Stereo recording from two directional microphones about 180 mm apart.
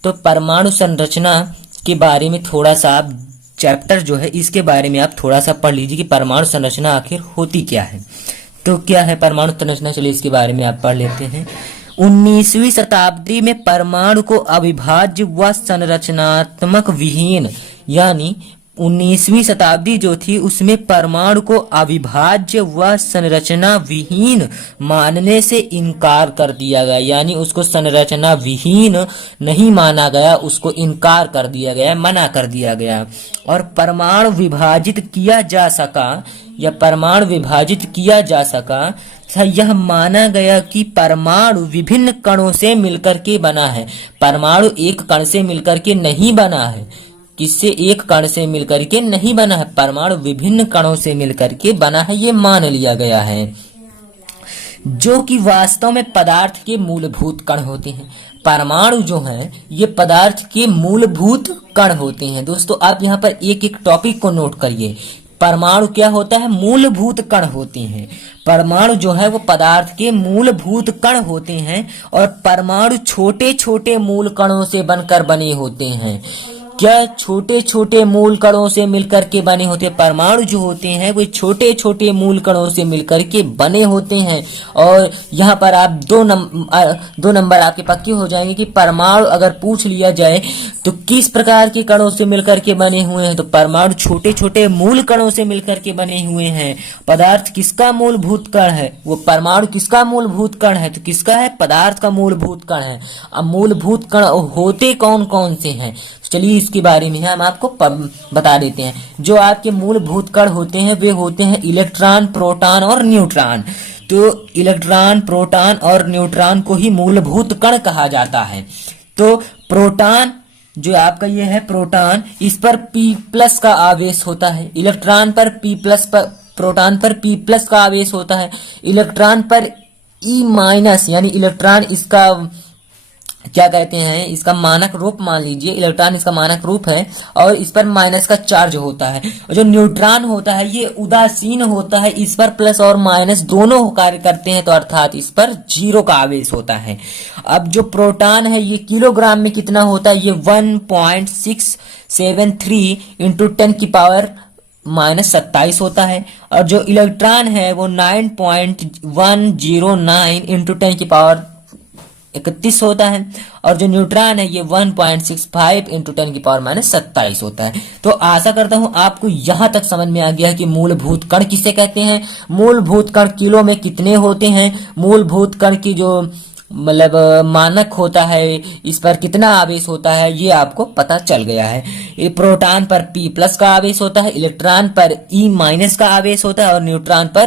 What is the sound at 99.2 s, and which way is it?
Speech, 30° right (ahead or behind).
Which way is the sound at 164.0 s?
35° right (ahead or behind).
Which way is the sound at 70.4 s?
45° right (ahead or behind).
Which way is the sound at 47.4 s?
30° right (ahead or behind).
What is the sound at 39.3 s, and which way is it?
Mantra, 40° right (ahead or behind).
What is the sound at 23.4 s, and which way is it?
Speech, 55° right (ahead or behind).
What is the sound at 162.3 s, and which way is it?
A woman's voice, 30° right (ahead or behind).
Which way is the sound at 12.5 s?
50° right (ahead or behind).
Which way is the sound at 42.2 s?
50° right (ahead or behind).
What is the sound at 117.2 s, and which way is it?
Speech, 30° right (ahead or behind).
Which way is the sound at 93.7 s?
40° right (ahead or behind).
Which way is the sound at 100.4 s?
35° right (ahead or behind).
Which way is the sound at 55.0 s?
45° right (ahead or behind).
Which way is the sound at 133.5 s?
30° right (ahead or behind).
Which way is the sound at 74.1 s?
25° right (ahead or behind).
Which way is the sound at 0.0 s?
30° right (ahead or behind).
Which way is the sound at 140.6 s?
35° right (ahead or behind).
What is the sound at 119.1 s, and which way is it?
Speech, 45° right (ahead or behind).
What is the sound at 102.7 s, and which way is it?
Speech, 25° right (ahead or behind).